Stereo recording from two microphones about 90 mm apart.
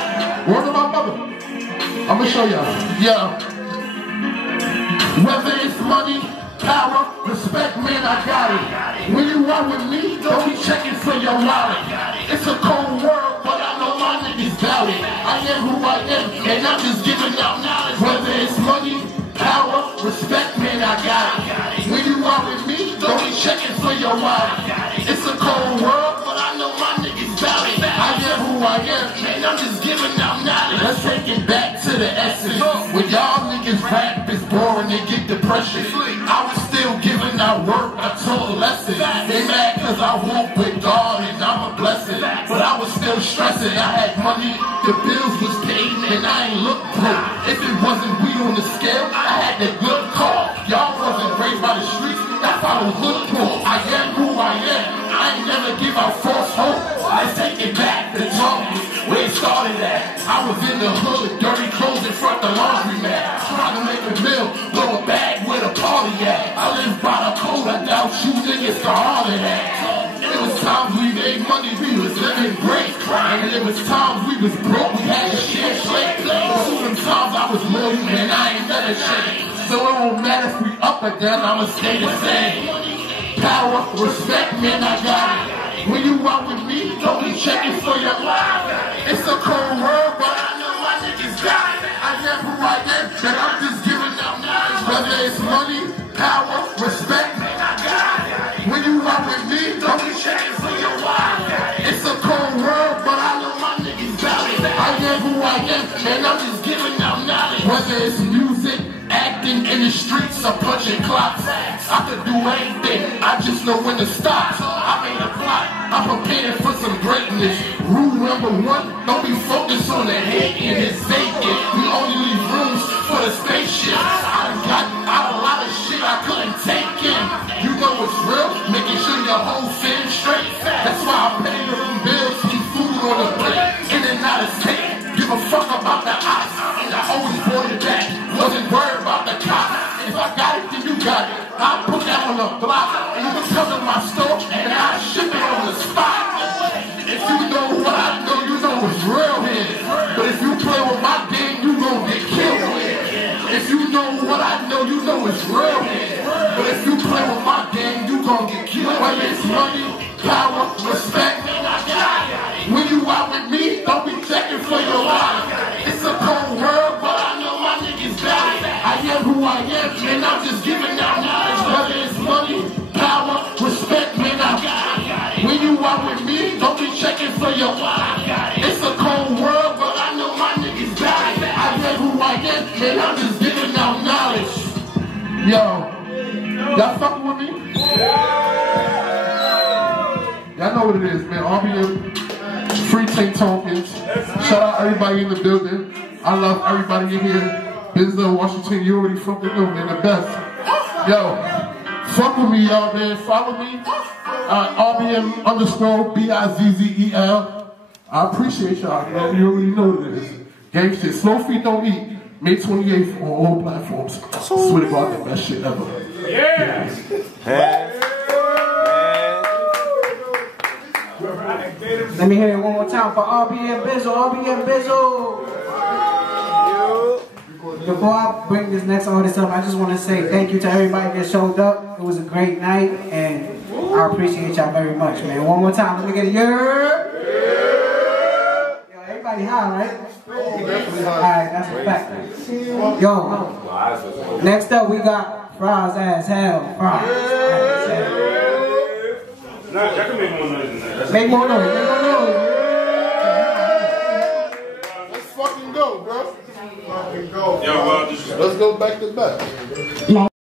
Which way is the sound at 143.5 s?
20° right (ahead or behind).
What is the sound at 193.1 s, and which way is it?
A man's voice, 10° right (ahead or behind).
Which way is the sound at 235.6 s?
20° right (ahead or behind).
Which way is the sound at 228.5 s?
20° right (ahead or behind).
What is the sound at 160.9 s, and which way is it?
Music, 15° right (ahead or behind).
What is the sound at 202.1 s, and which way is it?
A man's voice, 15° right (ahead or behind).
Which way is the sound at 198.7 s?
10° right (ahead or behind).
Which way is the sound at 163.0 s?
15° right (ahead or behind).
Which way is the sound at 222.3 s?
20° right (ahead or behind).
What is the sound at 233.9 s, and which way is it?
Speech, 20° right (ahead or behind).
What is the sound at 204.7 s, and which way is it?
A man's voice, 15° right (ahead or behind).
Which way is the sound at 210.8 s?
25° right (ahead or behind).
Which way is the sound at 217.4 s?
5° right (ahead or behind).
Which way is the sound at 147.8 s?
20° right (ahead or behind).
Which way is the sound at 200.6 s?
15° right (ahead or behind).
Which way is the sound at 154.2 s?
15° right (ahead or behind).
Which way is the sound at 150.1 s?
20° right (ahead or behind).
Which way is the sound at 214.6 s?
25° right (ahead or behind).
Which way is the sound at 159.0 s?
15° right (ahead or behind).